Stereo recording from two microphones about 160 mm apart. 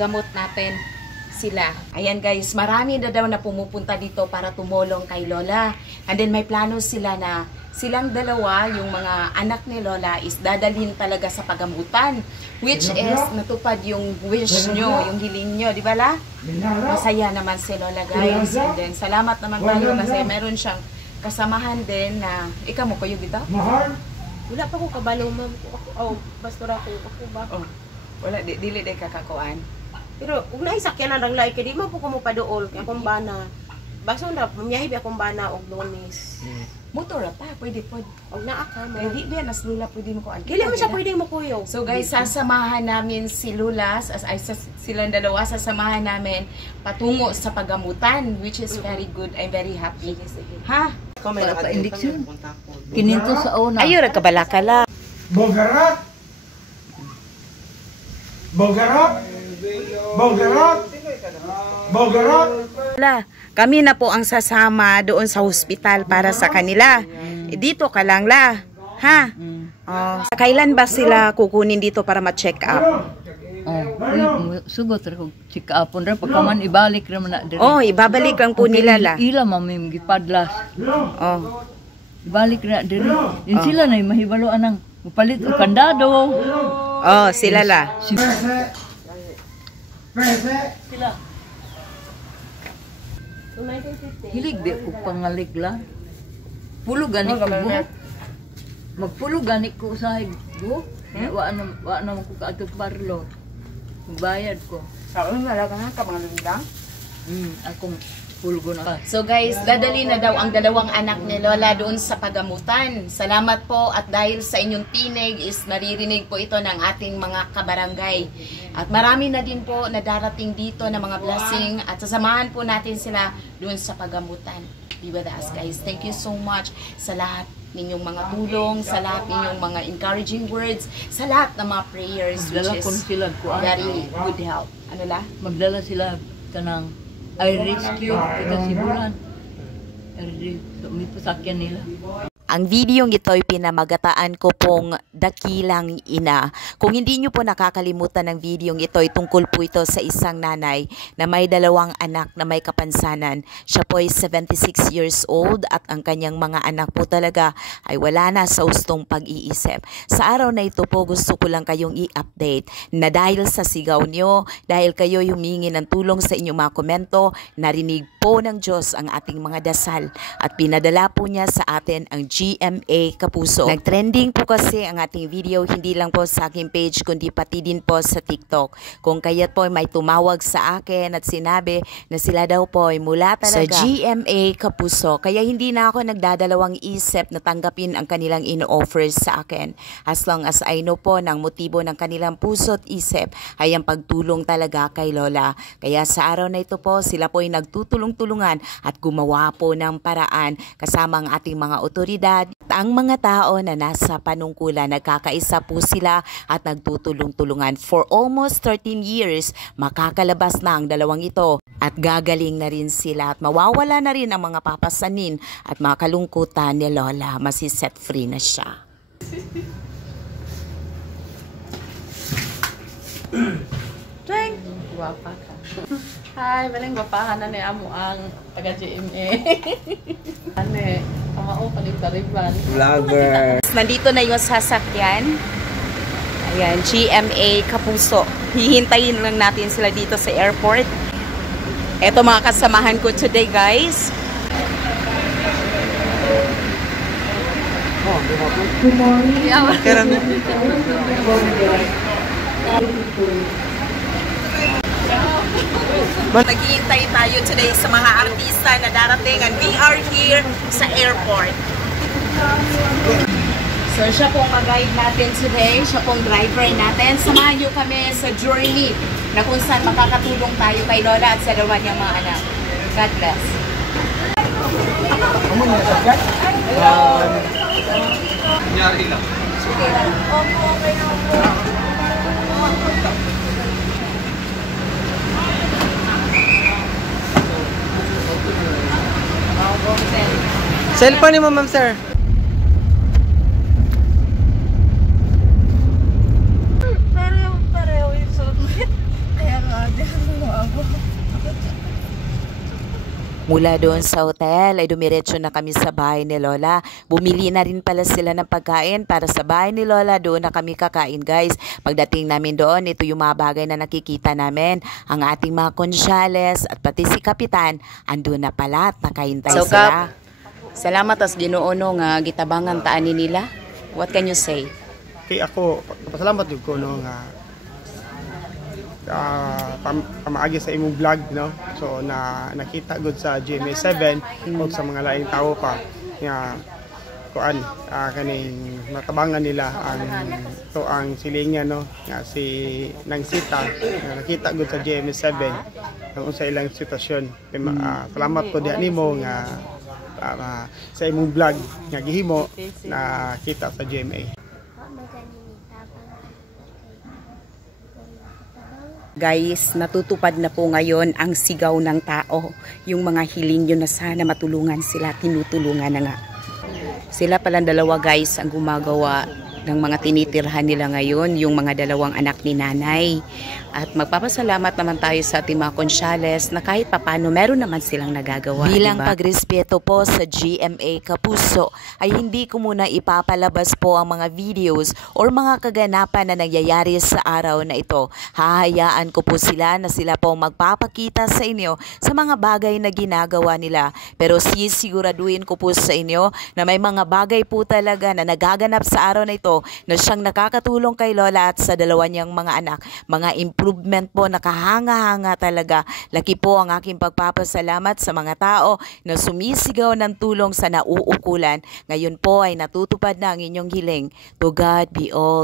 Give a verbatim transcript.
gamot natin sila. Ayan guys, marami na daw na pumupunta dito para tumulong kay Lola. And then may plano sila na silang dalawa, yung mga anak ni Lola is dadalhin talaga sa pagamutan. Which is, natupad yung wish nyo, yung hiling nyo, di ba la? Masaya naman si Lola guys. And then salamat naman tayo kasi meron siyang kasamahan din na, ikaw mo kayo dito? Wala pa ko kabalo ma'am. Oh, bastura ko. Ako ba? Oh, wala, di, dili di kakakuan. Pero kung naisakyan ang ranglay, kaya di mo po ko mo padool, kaya akong bana. Baso na, mamiyahibi akong bana o Lunes. Hmm. Motor pa, pwede po. Huwag na aka, may di ba, nas Lula pwede mo kuan. Kili mo siya pwede mo kuyo. So guys, sasamahan namin si Lula, as ay silang dalawa, sasamahan namin patungo sa pagamutan, which is very good. I'm very happy. Ha? Para pa indiksyon. Kininto sa una. Ayaw, nagkabalakala. Bogarot! Bogarot! Bogarot! Bogarot! Kami na po ang sasama doon sa hospital para sa kanila. E, dito ka lang la. Ha? Oh, kailan ba sila kukunin dito para ma-check up? Oh, sugot ra kog check up ra pagkaman ibalik ra man na dire. Oh, ibabalik lang po nila la. Ila mamim gipadlas. Oh. Ibalik ra dire. Din oh. Sila na mahibalo anang mupalit og kandado. Oh, sila la. Sila. Hilig di ko pangaligla. Pulo gani ko buhok. Magpulo gani ko usahig buhok. Wa na wa na ko ka ato parlo. Bayad ko. Sa una lang ha ka mga lindang. Hmm, akong pulgo na. So guys, dadali na daw ang dalawang anak ni Lola doon sa pagamutan. Salamat po at dahil sa inyong tinig is naririnig po ito ng ating mga kabarangay. At marami na din po na darating dito na mga blessing at sasamahan po natin sila doon sa pagamutan. Be with us guys. Thank you so much sa lahat ninyong mga tulong, sa lahat ninyong mga encouraging words, sa lahat ng mga prayers, which is sila, very good help. Ano la? Magdala sila kanang I rescue kita sibulan. May pasakyan nila. Ang video ito ay pinamagataan ko pong Dakilang Ina. Kung hindi nyo po nakakalimutan ng video ito, ay tungkol po ito sa isang nanay na may dalawang anak na may kapansanan. Siya po ay seventy-six years old at ang kanyang mga anak po talaga ay wala na sa hustong pag-iisip. Sa araw na ito po, gusto ko lang kayong i-update na dahil sa sigaw nyo, dahil kayo humingi ng tulong sa inyong mga komento, narinig po ng Diyos ang ating mga dasal at pinadala po niya sa atin ang G M A Kapuso. Nag-trending po kasi ang ating video hindi lang po sa aking page kundi pati din po sa TikTok. Kung kaya't po may tumawag sa akin at sinabi na sila daw po ay mula talaga sa G M A Kapuso. Kaya hindi na ako nagdadalawang isip na tanggapin ang kanilang in-offer sa akin. As long as I know po ng motibo ng kanilang puso at isip ay ang pagtulong talaga kay Lola. Kaya sa araw na ito po sila po ay nagtutulong-tulungan at gumawa po ng paraan kasama ang ating mga otoridad at ang mga tao na nasa panungkulan. Nagkakaisa po sila at nagtutulong-tulungan. For almost thirteen years, makakalabas na ang dalawang ito at gagaling na rin sila at mawawala na rin ang mga papasanin at mga kalungkutan ni Lola. Masiset free na siya. Drink! Guwapa ka. Hi, baling guwapahan na ni amo ang taga-G M A. Ano eh, kamao panig-tariban. Vlogger! Nandito na yung sasakyan. Ayan, G M A Kapuso. Hihintayin lang natin sila dito sa airport. Eto mga kasamahan ko today, guys. Good morning. Naghihintay tayo today sa mga artista na darating and we are here sa airport. So siya pong mag-guide natin today, siya pong driver natin. Samahan niyo kami sa journey na kung saan makakatulong tayo kay Lola at sa dalawa niyang mga anak. God bless. Nyari lang. Sige lang. Opo, okay na po. Cellphone ni mo, ma'am, sir. Pareho, pareho yung sulit. Kaya nga, diyan mo ako. Mula doon sa hotel ay dumiretso na kami sa bahay ni Lola. Bumili na rin pala sila ng pagkain para sa bahay ni Lola. Doon na kami kakain, guys. Pagdating namin doon, ito yung mga bagay na nakikita namin. Ang ating mga konsyales at pati si Kapitan, andun na pala at nakaintay so, sila. Kap, salamat as Ginoo nga gitabangan taan nila. What can you say? Okay, ako, pasalamat yung ko no, nga Uh, pam pamaagi sa imong vlog, no? So na nakita good sa G M A seven mm. o sa mga laing tao pa nga kuan uh, kaning natabangan nila ang to ang silingan, no? Nga si Nang Sita nga nakita good sa G M A seven ang usa ilang sitwasyon. Uh, salamat ko diha nimo nga uh, sa imong vlog nga gihimo na kita sa G M A. Guys, natutupad na po ngayon ang sigaw ng tao. Yung mga hiling yun na sana matulungan sila, tinutulungan na nga. Sila palang dalawa, guys, ang gumagawa ng mga tinitirhan nila ngayon, yung mga dalawang anak ni nanay. At magpapasalamat naman tayo sa ating mga konsyales na kahit papano meron naman silang nagagawa. Bilang diba? Pagrespeto po sa G M A Kapuso ay hindi ko muna ipapalabas po ang mga videos or mga kaganapan na nangyayari sa araw na ito. Hahayaan ko po sila na sila po magpapakita sa inyo sa mga bagay na ginagawa nila. Pero sisiguraduhin ko po sa inyo na may mga bagay po talaga na nagaganap sa araw na ito na siyang nakakatulong kay Lola at sa dalawa niyang mga anak. Mga improvement po, nakahanga-hanga talaga. Laki po ang aking pagpapasalamat sa mga tao na sumisigaw ng tulong sa nauukulan. Ngayon po ay natutupad na ang inyong hiling. To God be all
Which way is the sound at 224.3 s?
5° left (ahead or behind).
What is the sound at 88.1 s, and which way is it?
Speech, 15° left (ahead or behind).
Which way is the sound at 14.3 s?
25° left (ahead or behind).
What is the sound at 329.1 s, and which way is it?
Speech, 20° left (ahead or behind).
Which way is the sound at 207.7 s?
55° right (ahead or behind).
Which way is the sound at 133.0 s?
15° left (ahead or behind).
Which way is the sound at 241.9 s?
5° right (ahead or behind).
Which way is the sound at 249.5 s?
10° right (ahead or behind).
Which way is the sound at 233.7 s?
10° left (ahead or behind).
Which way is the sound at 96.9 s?
Centre (ahead or behind).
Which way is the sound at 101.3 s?
5° left (ahead or behind).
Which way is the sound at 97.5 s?
20° left (ahead or behind).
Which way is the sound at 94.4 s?
5° left (ahead or behind).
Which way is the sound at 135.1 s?
15° left (ahead or behind).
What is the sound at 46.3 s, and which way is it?
A woman's voice, 25° left (ahead or behind).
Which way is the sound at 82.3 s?
15° left (ahead or behind).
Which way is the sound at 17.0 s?
20° left (ahead or behind).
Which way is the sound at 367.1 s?
Centre (ahead or behind).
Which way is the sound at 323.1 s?
Centre (ahead or behind).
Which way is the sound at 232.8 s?
70° left (ahead or behind).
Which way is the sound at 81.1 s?
5° right (ahead or behind).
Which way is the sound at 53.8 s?
5° left (ahead or behind).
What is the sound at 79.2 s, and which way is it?
Speech, 20° left (ahead or behind).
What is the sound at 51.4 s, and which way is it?
Speech, 70° left (ahead or behind).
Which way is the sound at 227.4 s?
10° left (ahead or behind).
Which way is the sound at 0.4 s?
25° left (ahead or behind).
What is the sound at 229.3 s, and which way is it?
Speech, 15° left (ahead or behind).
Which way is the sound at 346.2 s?
20° left (ahead or behind).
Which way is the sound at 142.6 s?
65° right (ahead or behind).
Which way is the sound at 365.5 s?
10° right (ahead or behind).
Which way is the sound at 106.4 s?
Centre (ahead or behind).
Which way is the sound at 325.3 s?
20° left (ahead or behind).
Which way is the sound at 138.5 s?
20° left (ahead or behind).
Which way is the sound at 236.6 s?
Centre (ahead or behind).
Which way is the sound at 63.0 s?
10° left (ahead or behind).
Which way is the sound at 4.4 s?
20° left (ahead or behind).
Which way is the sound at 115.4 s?
25° left (ahead or behind).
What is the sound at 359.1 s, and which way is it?
Speech, 10° left (ahead or behind).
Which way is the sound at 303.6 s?
65° right (ahead or behind).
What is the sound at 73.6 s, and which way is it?
Speech, 20° left (ahead or behind).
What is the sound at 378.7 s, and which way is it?
Speech, 65° right (ahead or behind).